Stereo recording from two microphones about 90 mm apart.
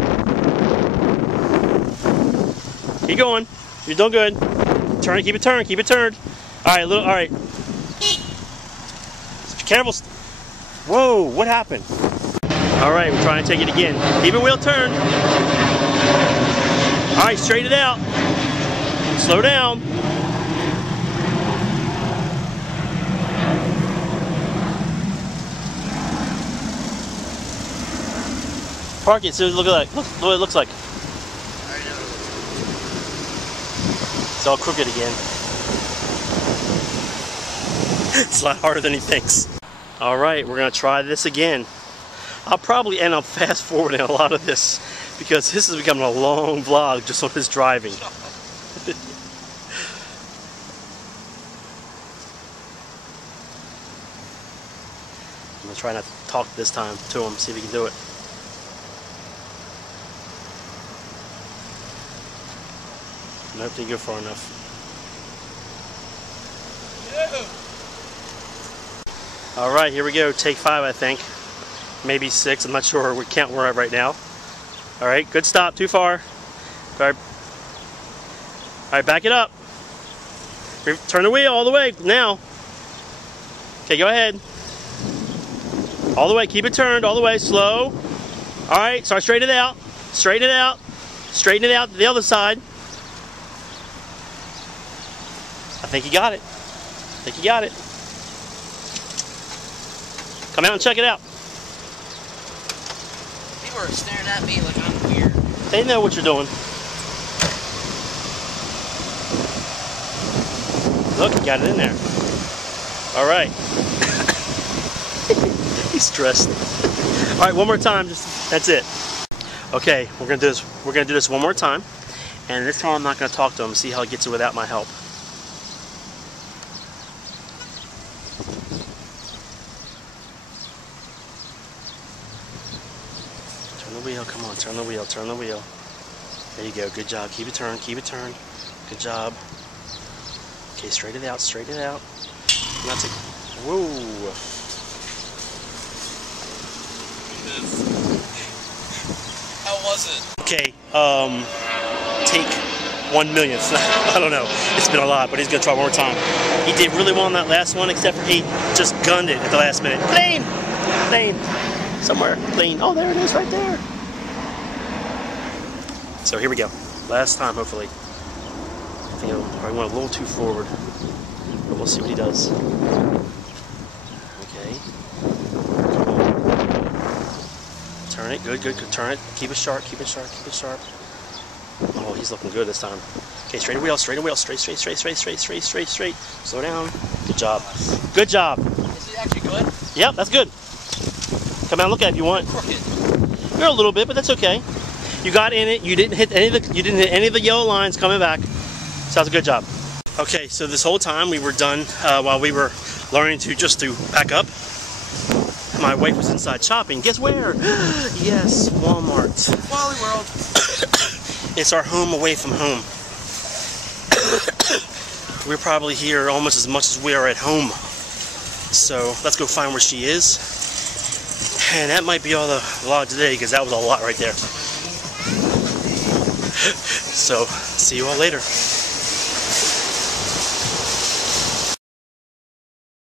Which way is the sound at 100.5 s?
Centre (ahead or behind).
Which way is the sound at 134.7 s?
15° left (ahead or behind).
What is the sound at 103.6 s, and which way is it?
Speech, 5° left (ahead or behind).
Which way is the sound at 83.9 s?
5° right (ahead or behind).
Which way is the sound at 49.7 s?
10° right (ahead or behind).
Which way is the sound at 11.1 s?
30° right (ahead or behind).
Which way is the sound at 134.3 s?
10° left (ahead or behind).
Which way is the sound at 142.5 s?
10° left (ahead or behind).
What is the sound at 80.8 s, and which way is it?
Speech, 5° right (ahead or behind).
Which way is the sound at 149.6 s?
Centre (ahead or behind).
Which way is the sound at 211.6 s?
Centre (ahead or behind).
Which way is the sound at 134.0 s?
Centre (ahead or behind).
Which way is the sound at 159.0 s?
Centre (ahead or behind).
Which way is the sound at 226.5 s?
Centre (ahead or behind).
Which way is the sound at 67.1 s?
Centre (ahead or behind).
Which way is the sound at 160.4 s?
20° right (ahead or behind).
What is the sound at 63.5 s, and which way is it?
Speech, 10° left (ahead or behind).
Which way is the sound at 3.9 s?
5° left (ahead or behind).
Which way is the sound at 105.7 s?
Centre (ahead or behind).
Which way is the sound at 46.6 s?
5° right (ahead or behind).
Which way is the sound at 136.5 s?
Centre (ahead or behind).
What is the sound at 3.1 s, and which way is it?
Speech, 10° right (ahead or behind).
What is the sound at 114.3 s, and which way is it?
Vehicle, centre (ahead or behind).